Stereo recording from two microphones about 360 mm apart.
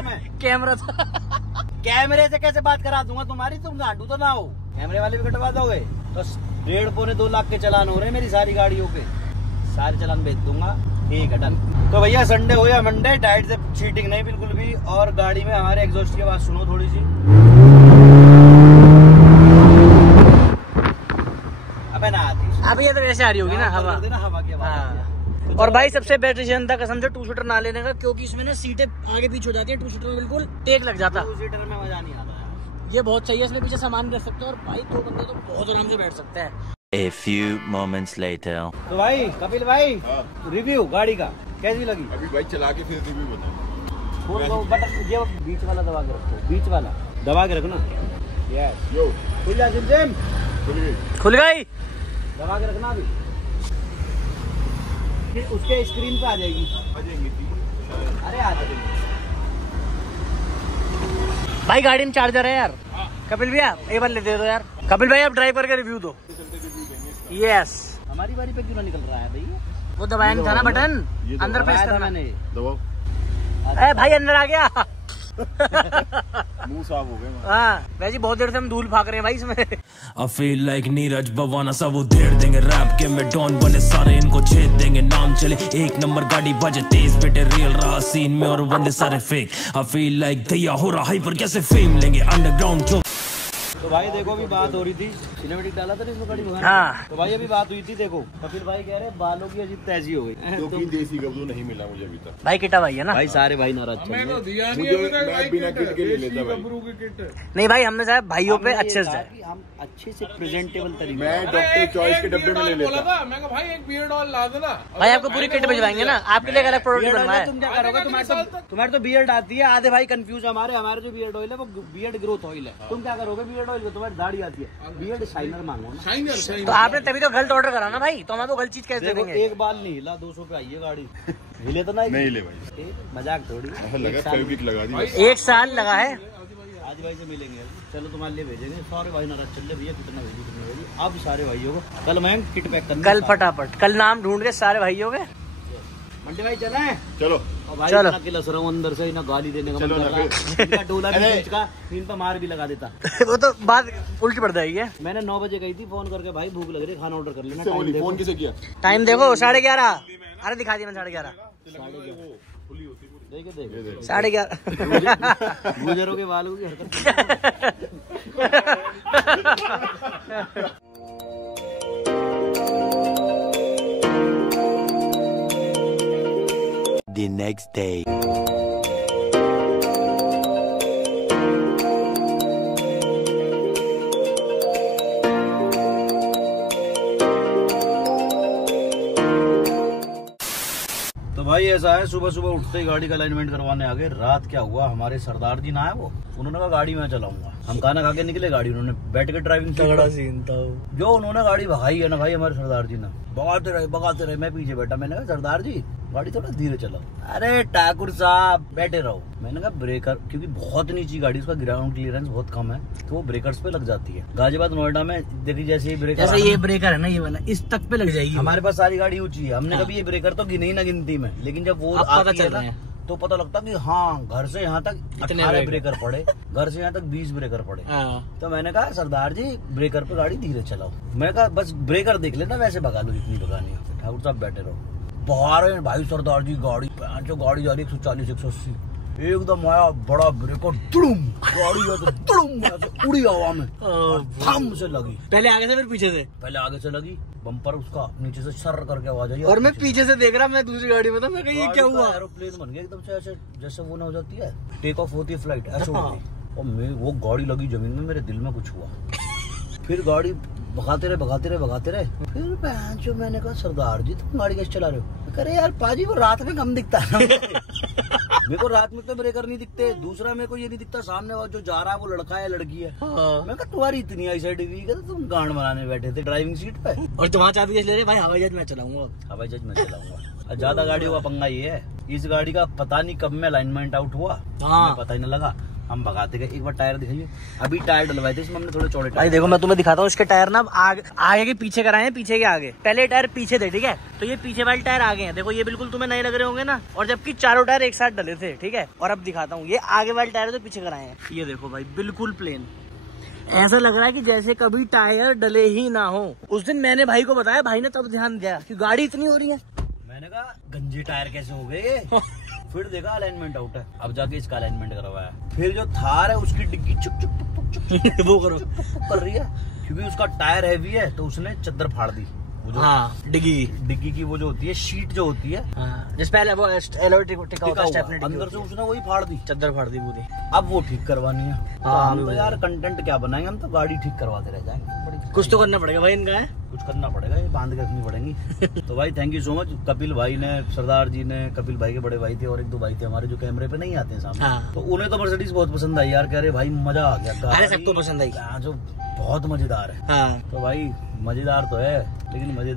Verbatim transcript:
Camera कैमरे से कैसे बात करा दूंगा तुम्हारी, तुम गांडू तो ना हो। कैमरे वाले भी कटवा दोगे तो डेढ़ पौने दो लाख के चलान हो रहे हैं मेरी सारी गाड़ियों के, सारे चलान भेज दूंगा। ठीक है डन। तो भैया संडे हो या मंडे, टाइट से चीटिंग नहीं बिल्कुल भी। और गाड़ी में हमारे एग्जॉस्ट की आवाज सुनो थोड़ी सी, अबे ना आती, अब ये तो वैसे आ रही होगी ना हवा, ना हवा की आवाज। और भाई सबसे बेस्ट डिसीजन था कसम से टू सीटर ना लेने का, क्योंकि इसमें ना सीटें आगे पीछे हो जाती है, टू सीटर में बिल्कुल टेक लग जाता। टू सीटर में मजा नहीं आता है, ये बहुत सही है, इसमें पीछे सामान रख सकते हो और भाई दो बंदे तो बहुत आराम से बैठ सकते हैं। A few moments later. तो भाई कपिल भाई रिव्यू गाड़ी का कैसी लगी? अभी भाई चला के फिर रिव्यू बताओ। बटन ये बीच वाला दबा के रखो, बीच वाला दबा के रखना। यस यो खुल जा जिम, खुल गई, दबा के रखना अभी, फिर उसके स्क्रीन पे आ जाएगी, आ जाएंगी। अरे आ जाएगी भाई, गाड़ी में चार्जर है यार। कपिल भैया एक बार ले दे दो यार। कपिल भाई आप ड्राइव करके रिव्यू दो। यस हमारी बारी पे क्यों निकल रहा है भाई? वो दबाया नहीं था ना बटन, अंदर प्रेस करना मैंने। दबाओ। भाई अंदर आ गया। मुंह साफ हो गया। हाँ वैसे बहुत देर से हम धूल भाग रहे हैं भाई इसमें। I feel like Neeraj Bawana सा वो देर देंगे, रैप के में डॉन बने सारे इनको छेद देंगे, नाम चले एक नंबर गाड़ी बजे तेज बेटे, रियल रहा सीन में और बंदे सारे फेक। I feel like दैया हो रहा हाइपर, कैसे फेम लेंगे अंडरग्राउंड जो। तो भाई देखो अभी बात हो रही थी, सिनेमैटिक डाला था इसमें गाड़ी में। हाँ तो भाई अभी बात हुई थी, देखो कपिल भाई कह रहे बालों की अजीब तैजी हो गई, क्योंकि देसी गबरू नहीं मिला मुझे अभी तक। भाई किटा भाई है ना, भाई सारे भाई नाराज चल रहे हैं, मुझे बिना किट के ले लेता भाई। नहीं भाई हमने साहब भाइयों पे अच्छे से हम अच्छे से प्रेजेंटेबल तरीके, मैं डॉक्टर चॉइस के डब्बे में ले लेता। मैं भाई एक बियर्ड ऑयल ला देना भाई, आपको पूरी किट भिजवाएंगे ना, आपके लिए अलग प्रोडक्ट बनवाए। तुम क्या करोगे, तुम्हारे तो बियर्ड आती है, आधे भाई कंफ्यूज हमारे हमारे जो बियर्ड ऑयल है वो बियर्ड ग्रोथ ऑयल है। तुम क्या करोगे बियर्ड ऑयल, तुम्हारी दाढ़ी आती है, बियर्ड शाइनर मांगो ना। Shiner, shiner. तो आपने तभी तो गलत ऑर्डर करा ना भाई, तो हमें तो गलत चीज कैसे देंगे। एक बाल नहीं हिला, दो सौ पे आई है गाड़ी। हिले तो नहीं हिले भाई, मजाक थोड़ी, लगा दी। एक साल लगा है, आज भाई से मिलेंगे, चलो तुम्हारे लिए भेजेंगे। सारे भाई नाराज चल रहे भैया, कितना भेजी कितनी भेजी, अब सारे भाइयों को कल मैं किट पैक करना, कल फटाफट, कल नाम ढूंढ के सारे भाइयों के मंडे भाई चले चलो। भाई चलो लस रहा हूँ अंदर से, ना गाली देने का मन कर रहा है, डोला भी का इन पर मार भी लगा देता। वो तो बात उल्टी पड़ जाएगी। मैंने नौ बजे गई थी, फोन करके भाई भूख लग रही है खाना ऑर्डर कर लेना। टाइम देखो, फोन किसे किया? टाइम देखो साढ़े ग्यारह। अरे दिखा दिया मैं साढ़े ग्यारह, साढ़े ग्यारह। गुजरों के बालों की हरकत। The next day. तो भाई ऐसा है, सुबह सुबह उठते ही गाड़ी का अलाइनमेंट करवाने आ गए। रात क्या हुआ, हमारे सरदार जी ना है वो उन्होंने कहा गाड़ी मैं चलाऊंगा। हम खाना खा के निकले, गाड़ी उन्होंने बैठ के ड्राइविंग तगड़ा सीन था जो उन्होंने गाड़ी भगाई है ना भाई हमारे सरदार जी ने, भगाते रहे भगाते रहे। मैं पीछे बैठा, मैंने कहा सरदार जी गाड़ी थोड़ा धीरे चलाओ। अरे ठाकुर साहब बैठे रहो। मैंने कहा ब्रेकर, क्योंकि बहुत नीची गाड़ी, उसका ग्राउंड क्लियरेंस बहुत कम है तो वो ब्रेकर्स पे लग जाती है। गाजियाबाद नोएडा में देखिए जैसे ये ब्रेकर, जैसे ये ब्रेकर है ना ये वाला, इस तक पे लग जाएगी। हमारे पास सारी गाड़ी ऊंची है, हमने कभी ये ब्रेकर तो गिने ही ना गिनती में, लेकिन जब वो आती है ना तो पता लगता कि हाँ घर से यहाँ तक अठारह ब्रेकर पड़े, घर से यहाँ तक बीस ब्रेकर पड़े। तो मैंने कहा सरदार जी ब्रेकर पे गाड़ी धीरे चलाओ। मैं कहा बस ब्रेकर देख लेना, वैसे भगा लो जितनी भगानी है। ठाकुर साहब बैठे रहो। बाहर भाई सरदार जी गाड़ी जो गाड़ी जा रही एक सौ चालीस एक सौ अस्सी, एकदम आया बड़ा ब्रेकर, दुड़ुम गाड़ी ऐसे दुड़ुम ऐसे उड़ी हवा में, थम से लगी। पहले आगे से फिर पीछे से, पहले आगे से लगी, बम्पर उसका नीचे से शर करके आवाज आई। और मैं पीछे से देख रहा, मैं दूसरी गाड़ी में था, मैं कहा ये क्या हुआ? एरोप्लेन बन गया एकदम से, ऐसे जैसे वो ना हो जाती है टेक ऑफ होती है फ्लाइट, ऐसे हो गई। और मैं वो गाड़ी लगी जमीन में, मेरे दिल में कुछ हुआ। फिर गाड़ी भगाते रहे भगाते रहे भगाते रहे। फिर जो मैंने कहा सरदार जी तुम गाड़ी कैसे चला रहे हो? करे यार पाजी वो रात में कम दिखता है मेरे को रात में तो ब्रेकर नहीं दिखते। दूसरा मेरे को ये नहीं दिखता सामने वो जो जा रहा है वो लड़का है लड़की है। मैं कहा तुम्हारी इतनी आई साइड वीक है तो तुम गांड बनाने बैठे थे ड्राइविंग सीट पे, और तुम्हारा चाबी ले रहे भाई हवाई जहाज मैं चलाऊंगा, हवाई जहाज मैं चलाऊंगा। ज्यादा गाड़ियों का पंगा ये है, इस गाड़ी का पता नहीं कब में अलाइनमेंट आउट हुआ, पता ही नहीं लगा। हम भगाते गए। एक बार टायर दिखाइए, अभी टायर डलवाए थे इसमें हमने थोड़े चौड़े टायर। देखो मैं तुम्हें दिखाता हूँ इसके टायर ना आगे आगे के पीछे कराए हैं, पीछे के आगे। पहले टायर पीछे थे ठीक है, तो ये पीछे वाले टायर आगे हैं। देखो ये बिल्कुल तुम्हें नए लग रहे होंगे ना, और जबकि चारों टायर एक साथ डले थे ठीक है। और अब दिखाता हूँ ये आगे वाले टायर तो पीछे कराए हैं। ये देखो भाई बिल्कुल प्लेन, ऐसा लग रहा है कि जैसे कभी टायर डले ही ना हो। उस दिन मैंने भाई को बताया, भाई ने तब ध्यान दिया कि गाड़ी इतनी हो रही है। मैंने कहा गंजे टायर कैसे हो गए फिर देखा अलाइनमेंट आउट है, अब जाके इसका अलाइनमेंट करवाया। फिर जो थार है उसकी डिग्गी चुक चुक चुक चुक वो करो कर रही है, क्योंकि उसका टायर हैवी है तो उसने चद्दर फाड़ दी। हाँ, डिग्गी डिग्गी की वो जो होती है शीट जो होती है, हाँ, जिस पहले वो टिका होता है अंदर से उसने वही फाड़ दी, चद्दर फाड़ दी पूरी। अब वो ठीक करवानी है। हाँ, हम तो यार कंटेंट क्या बनाएंगे, हम तो गाड़ी ठीक करवाते रह जाएंगे। कुछ तो करना पड़ेगा भाई इनका, है कुछ करना पड़ेगा, ये बांध के रखनी पड़ेंगी। तो भाई thank you so much Kapil भाई ने, सरदार जी ने, कपिल भाई के बड़े भाई थे और एक दो भाई थे हमारे जो कैमरे पे नहीं आते हैं सामने। हाँ। तो उन्हें तो मर्सिडीज बहुत पसंद आई यार, कह रहे भाई मजा आ गया, सबको पसंद आई, जो बहुत मजेदार है। हाँ। तो भाई मजेदार तो है लेकिन मजेदार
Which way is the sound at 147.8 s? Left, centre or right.
Centre.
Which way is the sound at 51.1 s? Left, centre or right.
Centre.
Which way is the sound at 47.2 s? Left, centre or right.
Centre.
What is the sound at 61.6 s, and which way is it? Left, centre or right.
Speech, centre.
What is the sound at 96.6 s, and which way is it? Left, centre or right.
Speech, centre.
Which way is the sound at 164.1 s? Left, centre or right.
Centre.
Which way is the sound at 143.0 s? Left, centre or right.
Centre.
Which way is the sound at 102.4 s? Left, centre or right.
Centre.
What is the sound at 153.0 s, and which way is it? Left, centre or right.
Speech, centre.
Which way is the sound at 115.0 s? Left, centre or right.
Centre.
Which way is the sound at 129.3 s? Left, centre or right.
Centre.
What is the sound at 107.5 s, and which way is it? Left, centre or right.
Speech, centre.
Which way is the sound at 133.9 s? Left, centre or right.
Left.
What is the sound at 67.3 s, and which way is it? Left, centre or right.
Speech, centre.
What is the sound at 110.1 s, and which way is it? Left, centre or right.
Speech, centre.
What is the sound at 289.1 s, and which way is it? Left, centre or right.
Speech, centre.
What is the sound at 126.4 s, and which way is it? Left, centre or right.
A woman's voice, centre.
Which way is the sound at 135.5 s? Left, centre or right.
Centre.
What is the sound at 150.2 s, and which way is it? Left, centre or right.
Speech, centre.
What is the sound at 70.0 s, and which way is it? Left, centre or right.
Speech, centre.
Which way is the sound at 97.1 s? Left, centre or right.
Centre.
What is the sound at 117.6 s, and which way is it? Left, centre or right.
Speech, left.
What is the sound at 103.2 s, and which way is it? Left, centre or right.
Speech, left.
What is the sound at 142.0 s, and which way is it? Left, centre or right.
Speech, centre.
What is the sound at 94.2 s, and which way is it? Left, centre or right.
Speech, centre.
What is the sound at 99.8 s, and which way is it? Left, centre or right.
Speech, left.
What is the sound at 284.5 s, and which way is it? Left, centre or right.
Speech, centre.